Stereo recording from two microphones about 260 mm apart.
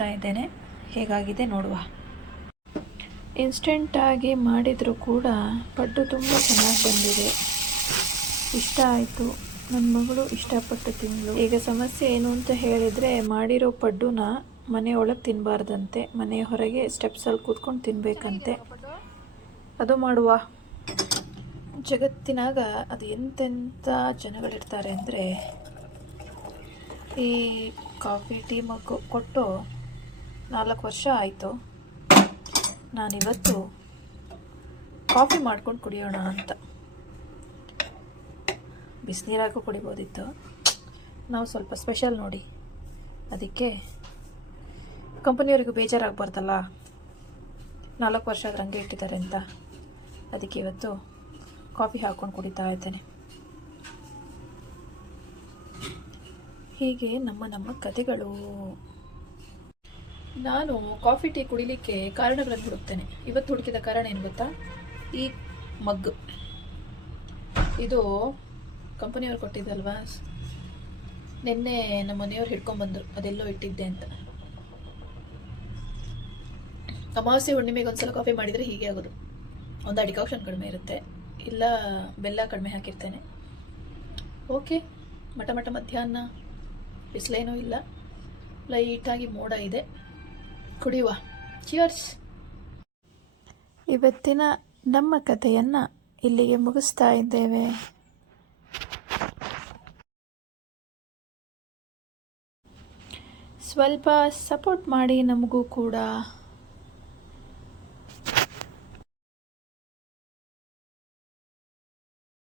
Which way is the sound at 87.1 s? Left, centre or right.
Centre.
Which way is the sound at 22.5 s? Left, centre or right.
Centre.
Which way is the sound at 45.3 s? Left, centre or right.
Centre.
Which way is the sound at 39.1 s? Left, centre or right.
Centre.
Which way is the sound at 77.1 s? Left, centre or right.
Centre.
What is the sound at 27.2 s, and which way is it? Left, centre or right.
A woman's voice, centre.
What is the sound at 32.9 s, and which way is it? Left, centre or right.
A woman's voice, centre.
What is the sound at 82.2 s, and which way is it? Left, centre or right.
A woman's voice, centre.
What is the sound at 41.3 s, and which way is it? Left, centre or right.
A woman's voice, centre.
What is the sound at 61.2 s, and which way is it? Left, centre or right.
A woman's voice, centre.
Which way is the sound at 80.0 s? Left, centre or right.
Centre.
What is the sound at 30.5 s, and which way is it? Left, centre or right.
A woman's voice, centre.